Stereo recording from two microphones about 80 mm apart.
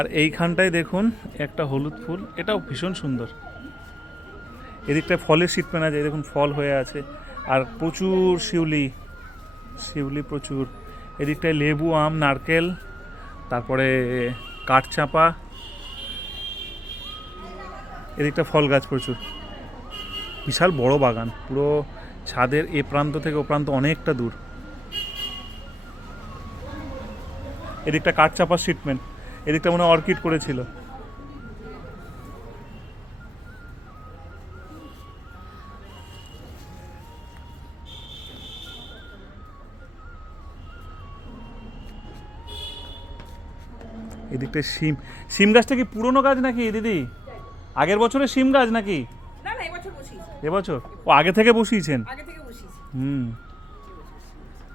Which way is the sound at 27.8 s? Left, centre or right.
Right.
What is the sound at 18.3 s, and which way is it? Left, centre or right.
Speech, right.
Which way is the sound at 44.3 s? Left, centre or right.
Right.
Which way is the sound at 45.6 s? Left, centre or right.
Centre.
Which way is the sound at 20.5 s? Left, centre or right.
Right.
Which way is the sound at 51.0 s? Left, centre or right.
Right.